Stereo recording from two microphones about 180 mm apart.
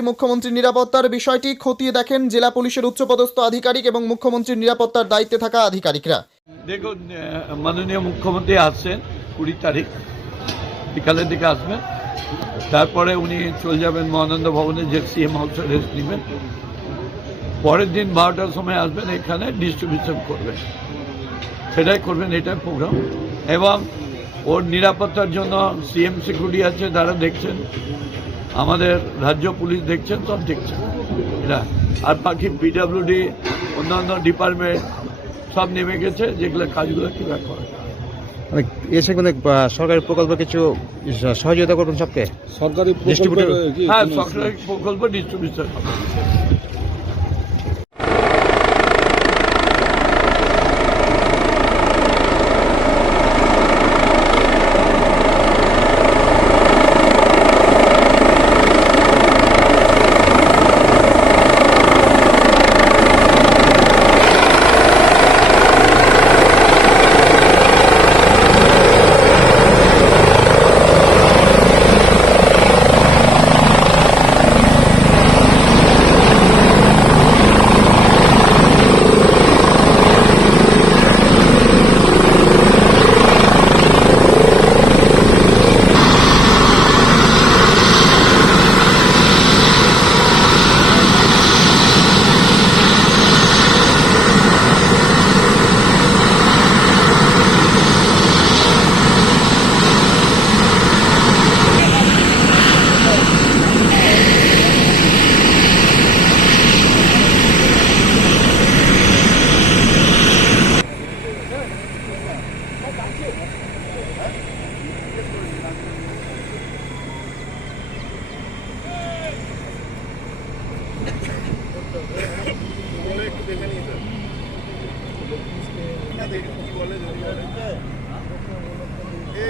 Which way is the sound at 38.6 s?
10° left (ahead or behind).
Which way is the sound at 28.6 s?
5° left (ahead or behind).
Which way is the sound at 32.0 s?
5° left (ahead or behind).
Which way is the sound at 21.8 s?
5° left (ahead or behind).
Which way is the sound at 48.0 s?
5° left (ahead or behind).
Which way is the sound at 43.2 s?
Centre (ahead or behind).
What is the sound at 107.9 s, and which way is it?
Vehicle, 45° left (ahead or behind).